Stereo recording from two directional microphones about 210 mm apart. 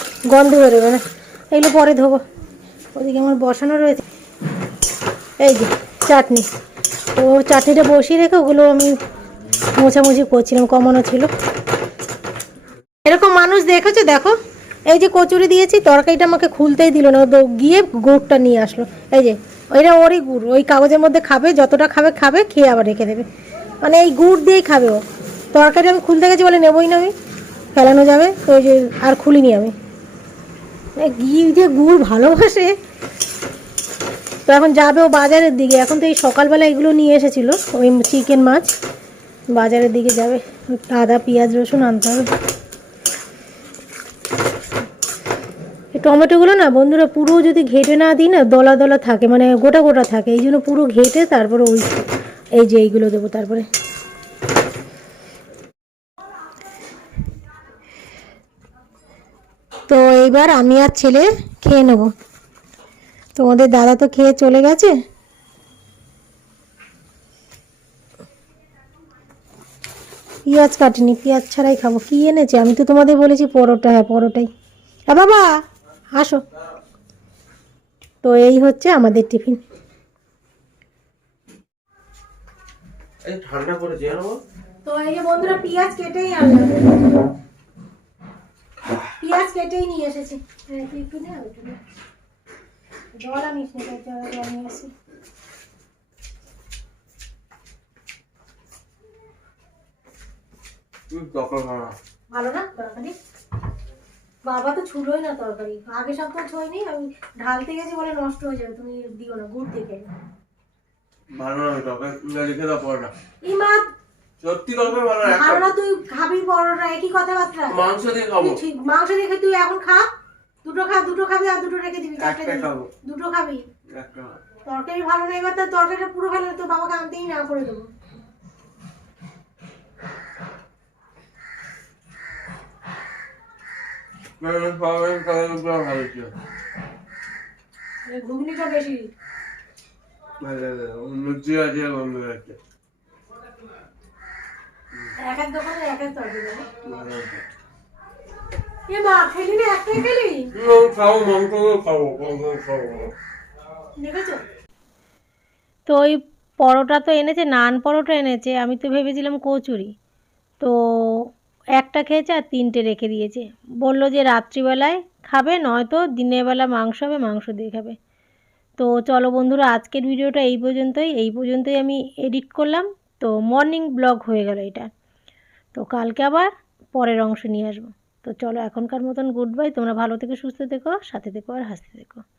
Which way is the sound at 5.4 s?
5° right (ahead or behind).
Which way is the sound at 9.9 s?
10° right (ahead or behind).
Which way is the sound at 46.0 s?
Centre (ahead or behind).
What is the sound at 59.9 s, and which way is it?
Speech, 40° right (ahead or behind).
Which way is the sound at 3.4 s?
5° right (ahead or behind).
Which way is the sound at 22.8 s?
5° right (ahead or behind).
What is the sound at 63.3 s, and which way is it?
Speech, 20° right (ahead or behind).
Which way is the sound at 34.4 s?
Centre (ahead or behind).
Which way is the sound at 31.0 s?
Centre (ahead or behind).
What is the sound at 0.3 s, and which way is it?
Speech, centre (ahead or behind).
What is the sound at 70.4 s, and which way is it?
Speech, 15° right (ahead or behind).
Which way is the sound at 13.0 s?
Centre (ahead or behind).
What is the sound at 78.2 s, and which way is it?
Speech, 10° right (ahead or behind).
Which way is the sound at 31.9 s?
20° right (ahead or behind).